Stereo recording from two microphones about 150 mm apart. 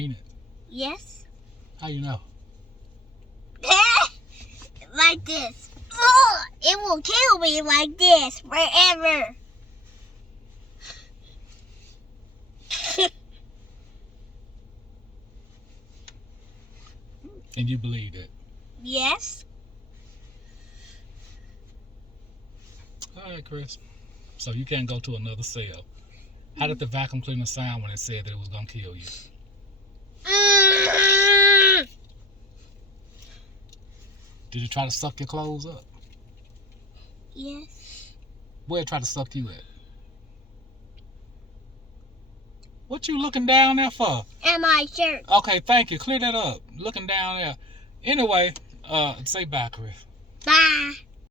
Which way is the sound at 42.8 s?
30° right (ahead or behind).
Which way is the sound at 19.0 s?
5° right (ahead or behind).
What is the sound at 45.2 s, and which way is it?
Speech, 30° right (ahead or behind).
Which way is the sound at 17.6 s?
40° right (ahead or behind).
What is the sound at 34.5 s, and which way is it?
Speech, 35° right (ahead or behind).